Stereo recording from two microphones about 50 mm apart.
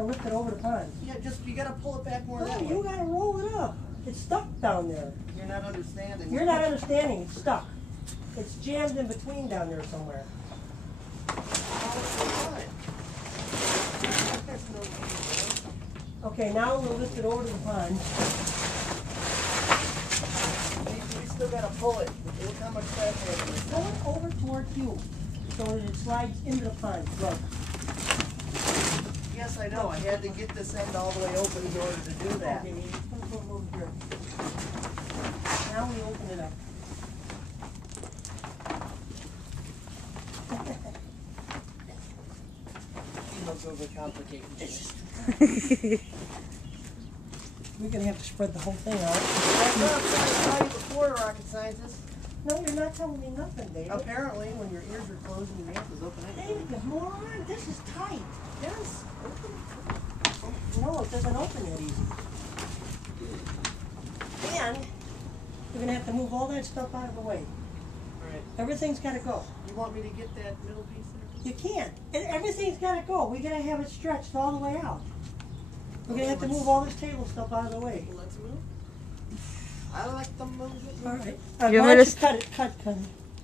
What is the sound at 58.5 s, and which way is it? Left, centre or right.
Speech, centre.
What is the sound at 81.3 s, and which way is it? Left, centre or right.
Speech, centre.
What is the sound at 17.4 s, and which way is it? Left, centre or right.
Speech, centre.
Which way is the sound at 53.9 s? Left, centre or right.
Centre.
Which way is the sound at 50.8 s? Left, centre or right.
Centre.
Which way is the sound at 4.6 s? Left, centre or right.
Centre.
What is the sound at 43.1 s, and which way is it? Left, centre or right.
Speech, centre.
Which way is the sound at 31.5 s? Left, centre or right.
Centre.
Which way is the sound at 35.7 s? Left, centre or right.
Centre.